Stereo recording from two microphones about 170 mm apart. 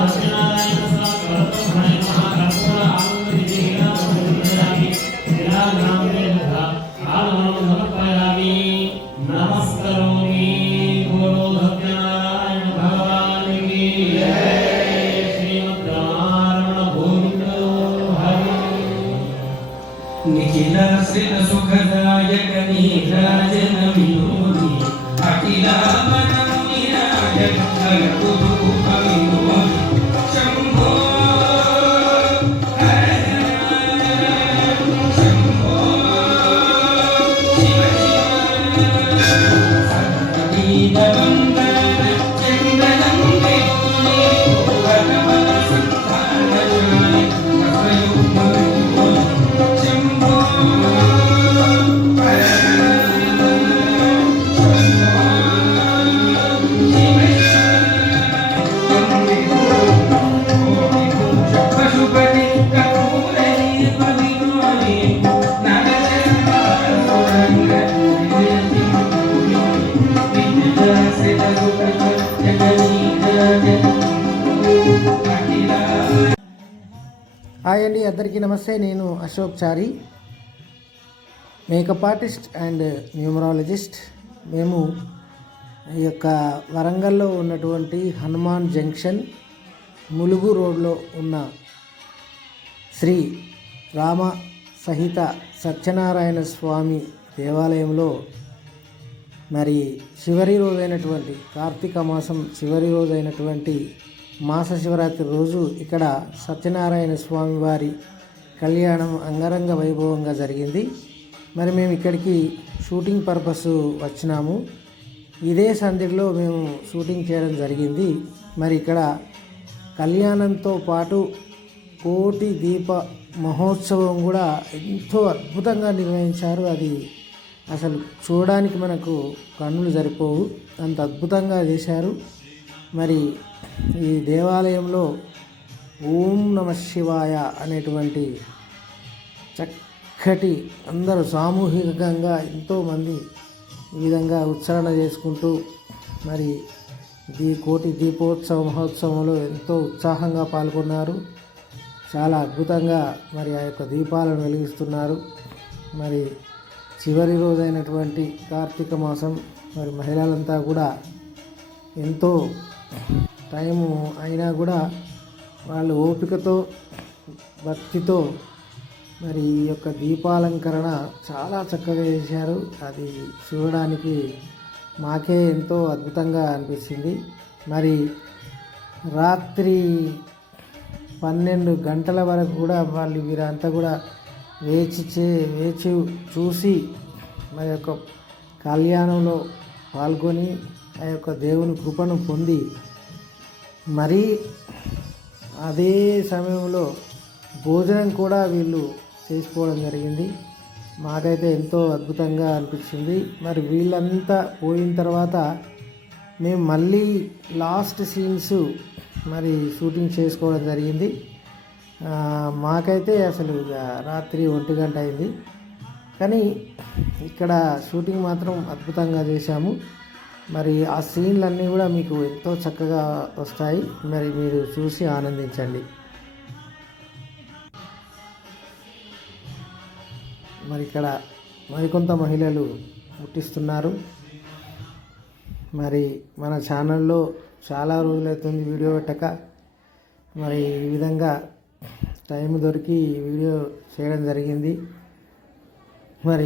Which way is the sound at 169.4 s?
15° left (ahead or behind).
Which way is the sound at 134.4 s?
20° left (ahead or behind).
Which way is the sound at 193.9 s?
15° left (ahead or behind).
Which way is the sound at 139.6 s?
15° left (ahead or behind).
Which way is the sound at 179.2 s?
15° left (ahead or behind).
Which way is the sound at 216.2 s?
15° left (ahead or behind).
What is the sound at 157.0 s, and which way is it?
Speech, 20° left (ahead or behind).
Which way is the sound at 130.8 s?
20° left (ahead or behind).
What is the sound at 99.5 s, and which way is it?
Speech, 20° left (ahead or behind).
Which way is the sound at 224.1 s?
20° left (ahead or behind).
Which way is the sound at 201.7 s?
15° left (ahead or behind).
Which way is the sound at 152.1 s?
20° left (ahead or behind).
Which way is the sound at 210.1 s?
15° left (ahead or behind).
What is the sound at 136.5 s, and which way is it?
Speech, 15° left (ahead or behind).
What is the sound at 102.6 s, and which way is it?
Speech, 15° left (ahead or behind).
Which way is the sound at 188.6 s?
15° left (ahead or behind).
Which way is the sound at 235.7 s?
15° left (ahead or behind).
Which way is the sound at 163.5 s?
20° left (ahead or behind).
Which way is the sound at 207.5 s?
15° left (ahead or behind).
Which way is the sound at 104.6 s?
20° left (ahead or behind).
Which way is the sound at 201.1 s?
15° left (ahead or behind).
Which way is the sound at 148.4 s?
15° left (ahead or behind).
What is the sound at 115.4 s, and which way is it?
A man's voice, 20° left (ahead or behind).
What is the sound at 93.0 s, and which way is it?
Speech, 20° left (ahead or behind).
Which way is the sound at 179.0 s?
20° left (ahead or behind).